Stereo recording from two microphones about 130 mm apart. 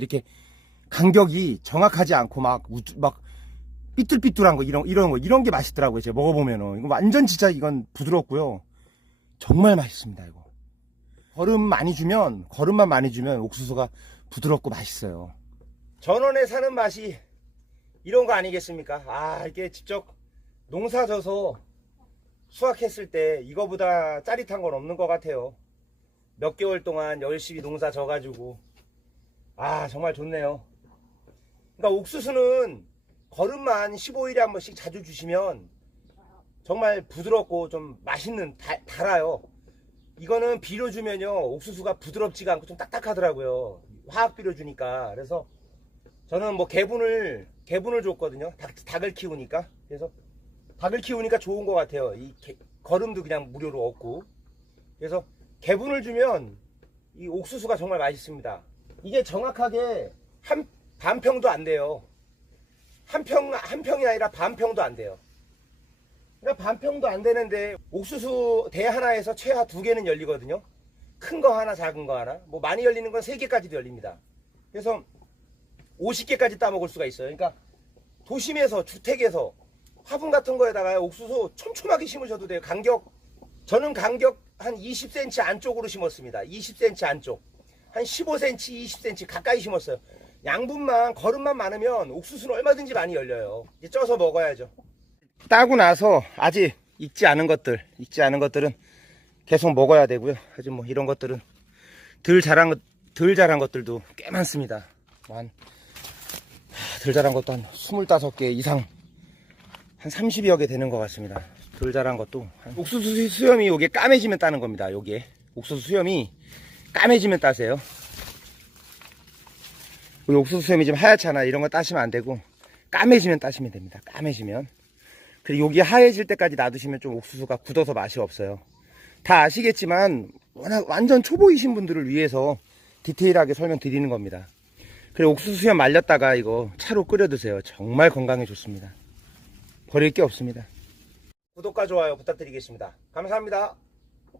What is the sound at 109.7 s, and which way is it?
Speech, 5° left (ahead or behind).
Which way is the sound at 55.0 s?
Centre (ahead or behind).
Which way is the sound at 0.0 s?
40° right (ahead or behind).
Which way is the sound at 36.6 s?
Centre (ahead or behind).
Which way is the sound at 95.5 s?
10° right (ahead or behind).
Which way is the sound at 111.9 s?
Centre (ahead or behind).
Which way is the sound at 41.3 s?
Centre (ahead or behind).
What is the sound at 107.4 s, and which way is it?
Speech, 45° right (ahead or behind).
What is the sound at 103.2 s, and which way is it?
Speech, centre (ahead or behind).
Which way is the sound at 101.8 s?
Centre (ahead or behind).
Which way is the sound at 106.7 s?
Centre (ahead or behind).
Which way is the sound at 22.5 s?
Centre (ahead or behind).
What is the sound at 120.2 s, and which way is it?
Speech, 10° right (ahead or behind).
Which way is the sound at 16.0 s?
Centre (ahead or behind).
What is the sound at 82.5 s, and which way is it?
A man's voice, 5° left (ahead or behind).